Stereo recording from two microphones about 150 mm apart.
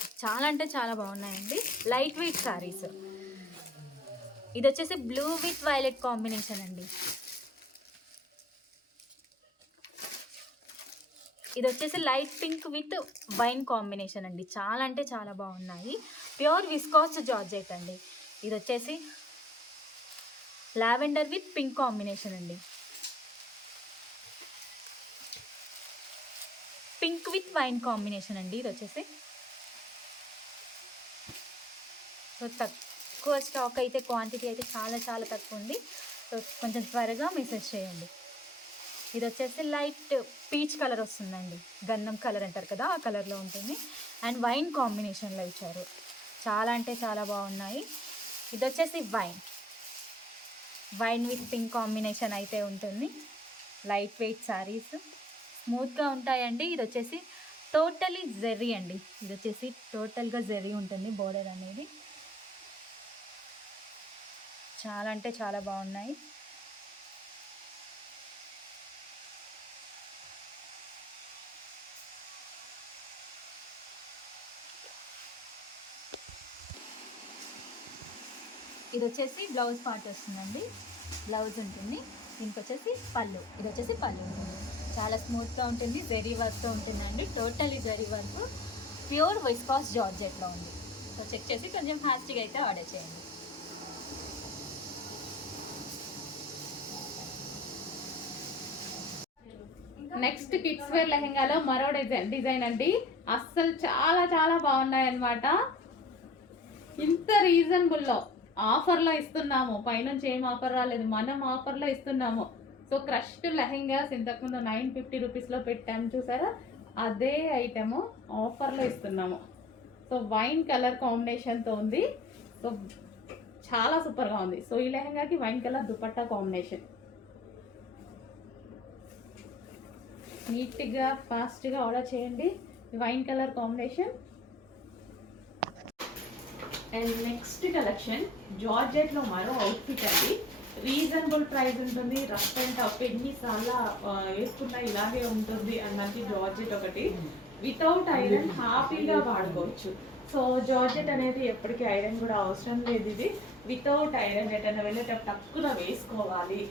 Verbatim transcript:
చాలా అంటే చాలా బాగున్నాయండి. Light weight saris. ఇది వచ్చేసి బ్లూ విత్ వైలెట్ కాంబినేషన్ అండి. ఇది వచ్చేసి light pink with wine combination అండి. చాలా అంటే చాలా బాగున్నాయి. ప్యూర్ విస్కాస్ జార్జెట్ అండి. ఇది వచ్చేసి లావెండర్ విత్ పింక్ కాంబినేషన్ అండి. పింక్ విత్ వైన్ కాంబినేషన్ అండి. ఇది వచ్చేసి సో తక్కువ స్టాక్ అయితే, క్వాంటిటీ అయితే చాలా చాలా తక్కువ ఉంది. సో కొంచెం త్వరగా మెసేజ్ చేయండి. ఇది వచ్చేసి లైట్ పీచ్ కలర్ వస్తుందండి. గంధం కలర్ అంటారు కదా, ఆ కలర్లో ఉంటుంది. అండ్ వైన్ కాంబినేషన్లో ఇచ్చారు. చాలా అంటే చాలా బాగున్నాయి. ఇది వచ్చేసి wine wine with pink combination అయితే ఉంటుంది. లైట్ వెయిట్ శారీస్, స్మూత్గా ఉంటాయండి. ఇది వచ్చేసి టోటలీ జెర్రీ అండి. ఇది వచ్చేసి టోటల్గా జెర్రీ ఉంటుంది బోర్డర్ అనేది. చాలా అంటే చాలా బాగున్నాయి. ఇది వచ్చేసి బ్లౌజ్ పార్ట్ వస్తుందండి. బ్లౌజ్ ఉంటుంది. దీనికి వచ్చేసి పళ్ళు. ఇది వచ్చేసి పళ్ళు ఉంటుంది. చాలా స్మూత్గా ఉంటుంది. జరీ వర్క్తో ఉంటుందండి. Totally zari work. Pure viscous జార్జెట్లో ఉంది. సో చెక్ చేసి కొంచెం ఫాస్ట్గా అయితే ఆర్డర్ చేయండి. నెక్స్ట్ కిడ్స్ వేర్ లెహెంగాలో మరో డిజైన్ డిజైన్ అండి. అస్సలు చాలా చాలా బాగున్నాయి అన్నమాట. ఇంత రీజనబుల్లో ఆఫర్లో ఇస్తున్నాము. పైనుంచి ఏం ఆఫర్ రాలేదు, మనం ఆఫర్లో ఇస్తున్నాము. సో క్రష్డ్ లెహెంగాస్ ఇంతకుముందు నైన్ ఫిఫ్టీ రూపీస్లో పెట్టాము చూసారా, అదే ఐటెము ఆఫర్లో ఇస్తున్నాము. సో వైన్ కలర్ కాంబినేషన్తో ఉంది. సో చాలా సూపర్గా ఉంది. సో ఈ లెహెంగాకి వైన్ కలర్ దుపట్టా కాంబినేషన్. నీట్గా ఫాస్ట్గా ఆర్డర్ చేయండి. Wine colour combination. And next collection జార్జెట్లో మరో అవుట్ఫిట్ అండి. రీజనబుల్ ప్రైస్ ఉంటుంది. రఫ్ అండ్ టఫ్ ఎన్నిసార్లు వేసుకున్నా ఇలాగే ఉంటుంది అన్నది జార్జెట్ ఒకటి. వితౌట్ ఐరన్ హ్యాపీగా వాడుకోవచ్చు. సో జార్జెట్ అనేది ఎప్పటికీ ఐరన్ కూడా అవసరం లేదు. ఇది వితౌట్ ఐరన్ ఎటైనా వెళ్ళేటప్పుడు తక్కువ వేసుకోవాలి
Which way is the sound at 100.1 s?
25° left (ahead or behind).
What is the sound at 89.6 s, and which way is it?
A woman's voice, 20° left (ahead or behind).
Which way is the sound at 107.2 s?
20° left (ahead or behind).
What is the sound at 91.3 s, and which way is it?
Speech, 35° left (ahead or behind).